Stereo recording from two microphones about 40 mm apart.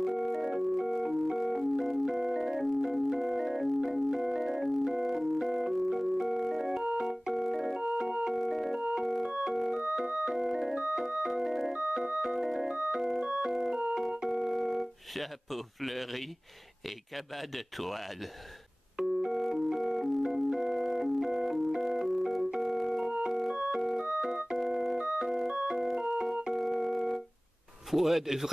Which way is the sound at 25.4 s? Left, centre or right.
Right.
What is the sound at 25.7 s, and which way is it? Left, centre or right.
Organ, centre.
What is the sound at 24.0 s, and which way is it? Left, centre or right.
Music, centre.